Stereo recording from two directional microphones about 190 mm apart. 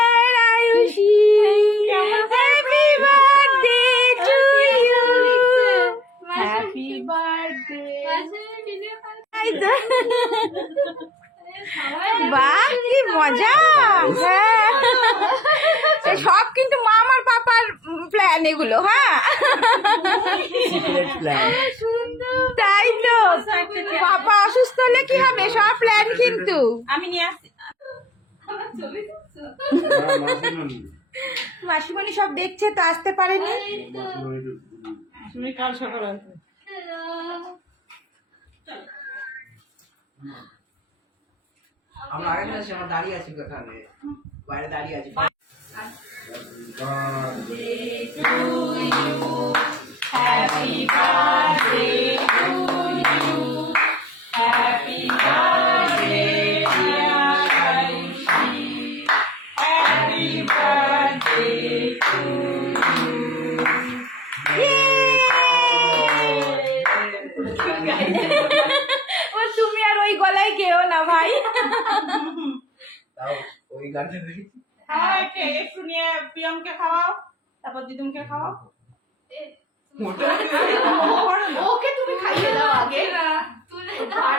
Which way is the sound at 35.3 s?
25° right (ahead or behind).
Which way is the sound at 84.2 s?
5° right (ahead or behind).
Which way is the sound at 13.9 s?
25° right (ahead or behind).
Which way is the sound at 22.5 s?
Centre (ahead or behind).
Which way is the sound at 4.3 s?
Centre (ahead or behind).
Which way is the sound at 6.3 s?
10° right (ahead or behind).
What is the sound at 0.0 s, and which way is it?
Female singing, 10° left (ahead or behind).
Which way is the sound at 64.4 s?
10° right (ahead or behind).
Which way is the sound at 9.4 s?
5° left (ahead or behind).